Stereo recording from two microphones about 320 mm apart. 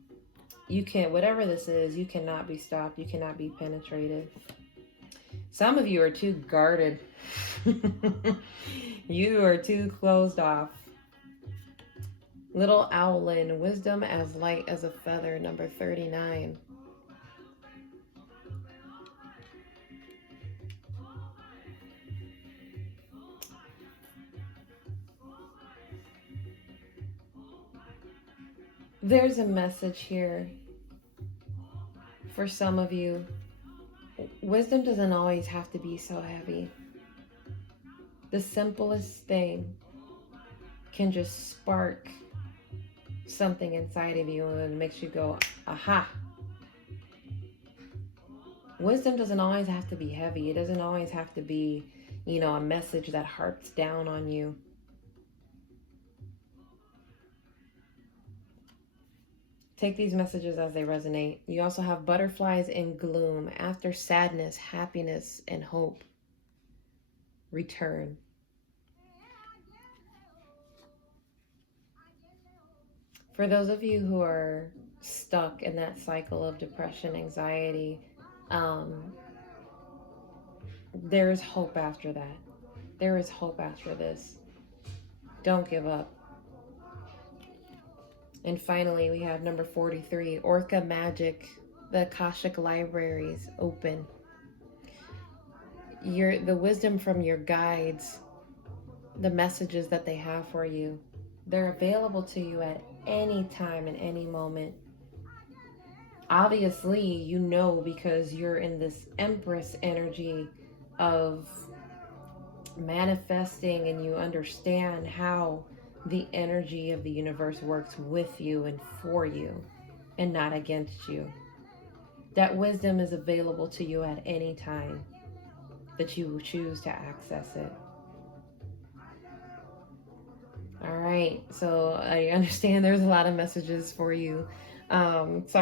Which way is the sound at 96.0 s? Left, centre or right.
Left.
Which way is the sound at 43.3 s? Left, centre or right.
Left.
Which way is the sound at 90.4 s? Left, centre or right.
Left.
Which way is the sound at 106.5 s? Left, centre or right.
Left.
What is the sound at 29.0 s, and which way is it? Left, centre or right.
A woman's voice, left.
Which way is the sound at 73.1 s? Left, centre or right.
Left.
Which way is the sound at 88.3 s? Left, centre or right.
Left.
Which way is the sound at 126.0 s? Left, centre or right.
Left.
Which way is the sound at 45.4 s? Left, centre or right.
Left.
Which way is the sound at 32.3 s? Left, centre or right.
Left.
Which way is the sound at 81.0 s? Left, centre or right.
Left.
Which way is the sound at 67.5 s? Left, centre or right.
Left.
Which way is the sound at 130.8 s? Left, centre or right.
Left.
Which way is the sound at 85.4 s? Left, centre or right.
Left.